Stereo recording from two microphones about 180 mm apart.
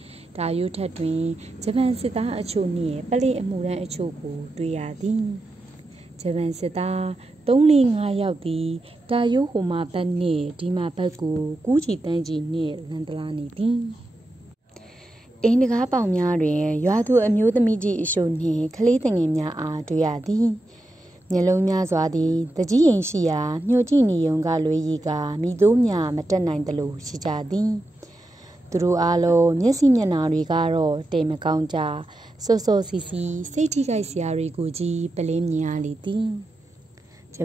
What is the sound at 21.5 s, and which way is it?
Speech, 15° right (ahead or behind).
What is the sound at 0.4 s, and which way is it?
A woman's voice, 35° right (ahead or behind).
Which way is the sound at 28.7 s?
15° right (ahead or behind).